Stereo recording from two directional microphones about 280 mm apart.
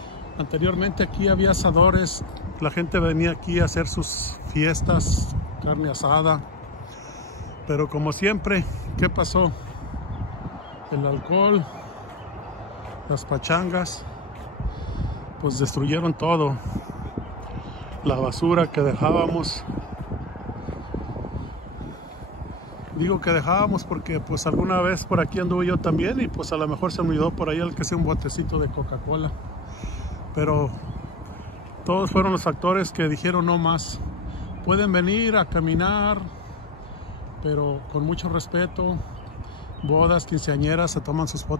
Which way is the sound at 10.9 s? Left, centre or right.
Centre.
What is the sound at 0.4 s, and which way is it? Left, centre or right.
Speech, centre.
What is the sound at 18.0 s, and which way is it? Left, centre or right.
Speech, centre.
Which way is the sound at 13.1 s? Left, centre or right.
Centre.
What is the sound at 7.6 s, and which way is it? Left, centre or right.
Speech, centre.